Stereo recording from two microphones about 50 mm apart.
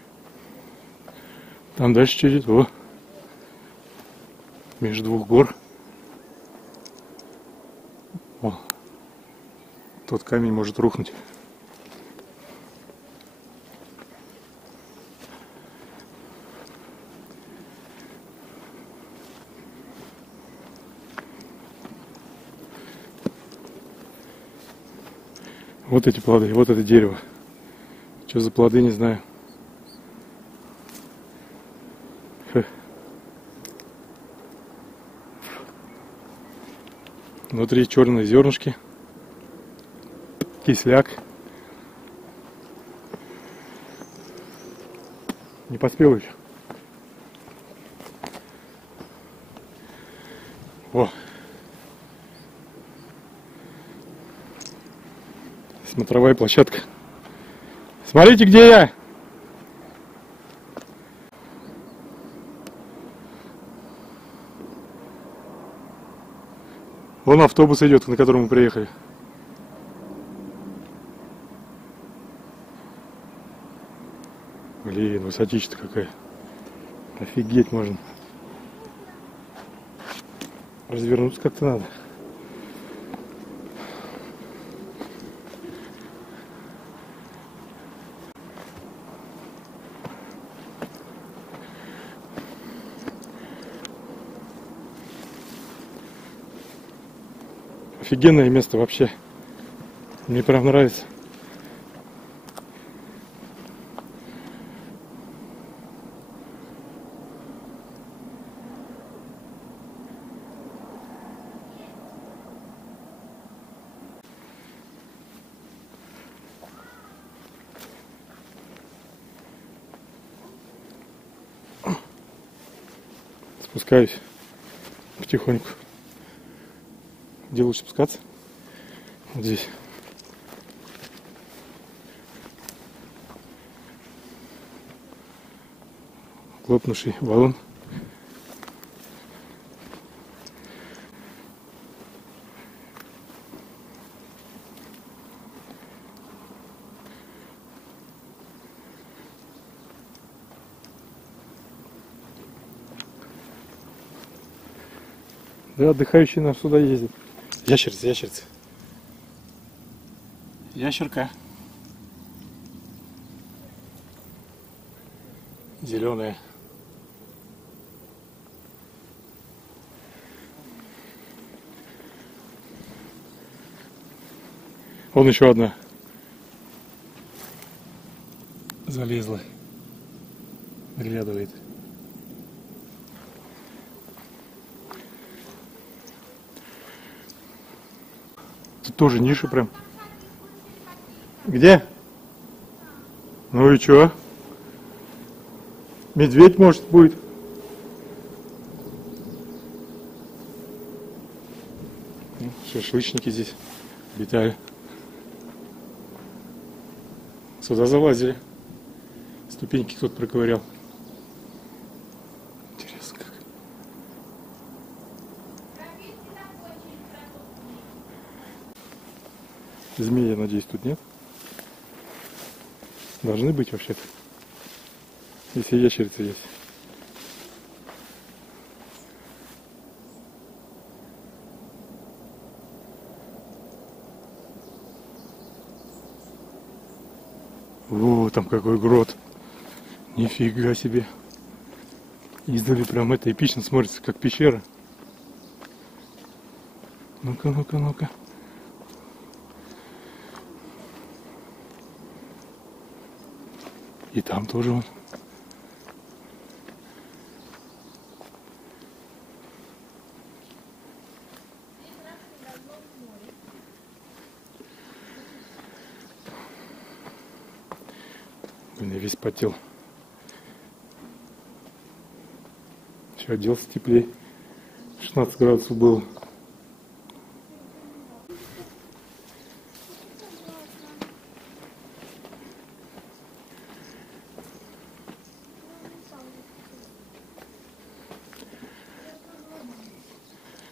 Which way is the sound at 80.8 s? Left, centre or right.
Left.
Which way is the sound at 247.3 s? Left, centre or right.
Centre.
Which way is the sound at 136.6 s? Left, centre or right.
Centre.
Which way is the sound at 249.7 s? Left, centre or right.
Centre.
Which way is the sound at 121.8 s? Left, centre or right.
Left.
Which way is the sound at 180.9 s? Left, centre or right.
Centre.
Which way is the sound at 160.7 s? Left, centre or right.
Centre.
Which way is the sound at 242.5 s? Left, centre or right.
Left.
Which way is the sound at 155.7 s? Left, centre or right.
Left.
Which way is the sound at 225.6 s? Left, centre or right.
Left.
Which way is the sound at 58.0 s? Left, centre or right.
Left.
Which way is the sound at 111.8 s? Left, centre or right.
Centre.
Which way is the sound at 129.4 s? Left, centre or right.
Left.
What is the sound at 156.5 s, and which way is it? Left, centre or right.
Speech, left.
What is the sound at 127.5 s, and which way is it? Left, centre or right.
Speech, left.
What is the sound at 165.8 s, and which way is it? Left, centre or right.
Speech, centre.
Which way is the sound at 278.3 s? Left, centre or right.
Centre.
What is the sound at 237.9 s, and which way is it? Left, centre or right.
Speech, left.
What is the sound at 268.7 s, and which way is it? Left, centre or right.
Speech, left.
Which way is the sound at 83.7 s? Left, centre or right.
Left.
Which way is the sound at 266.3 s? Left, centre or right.
Left.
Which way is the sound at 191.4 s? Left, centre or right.
Centre.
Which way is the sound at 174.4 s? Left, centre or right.
Left.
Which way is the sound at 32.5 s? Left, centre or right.
Left.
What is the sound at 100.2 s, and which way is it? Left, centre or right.
Speech, centre.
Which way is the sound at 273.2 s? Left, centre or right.
Left.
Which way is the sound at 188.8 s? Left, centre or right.
Left.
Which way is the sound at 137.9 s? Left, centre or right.
Left.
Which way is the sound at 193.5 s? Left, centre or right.
Left.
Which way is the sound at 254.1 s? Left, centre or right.
Left.